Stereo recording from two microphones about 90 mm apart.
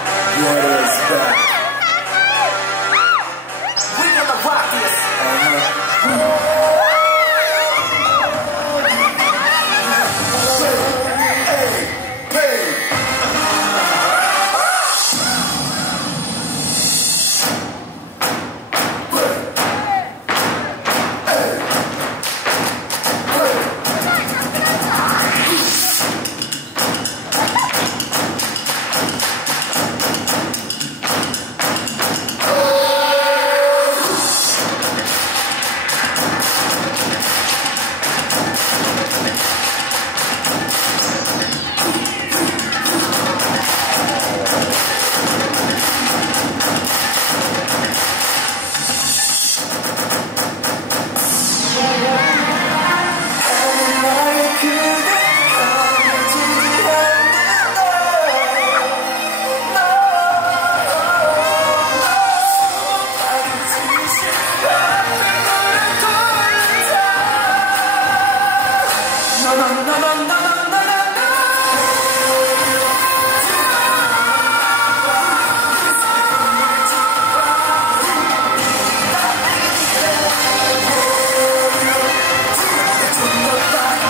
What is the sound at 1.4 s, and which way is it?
Music, 40° left (ahead or behind).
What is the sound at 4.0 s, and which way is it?
Music, 25° left (ahead or behind).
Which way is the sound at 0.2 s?
20° left (ahead or behind).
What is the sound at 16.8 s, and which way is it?
Hiss, 25° left (ahead or behind).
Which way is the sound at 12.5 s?
25° left (ahead or behind).